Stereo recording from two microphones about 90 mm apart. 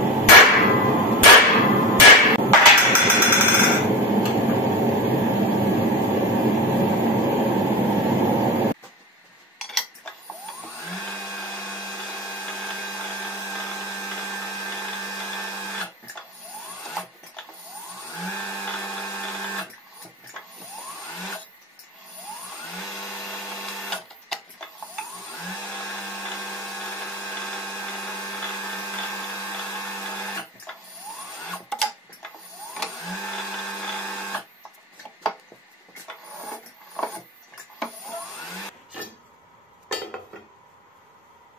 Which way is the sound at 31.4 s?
5° left (ahead or behind).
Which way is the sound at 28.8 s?
10° left (ahead or behind).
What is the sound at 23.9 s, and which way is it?
Vacuum cleaner, centre (ahead or behind).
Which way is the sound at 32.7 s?
5° left (ahead or behind).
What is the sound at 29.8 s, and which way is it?
Printer, 15° left (ahead or behind).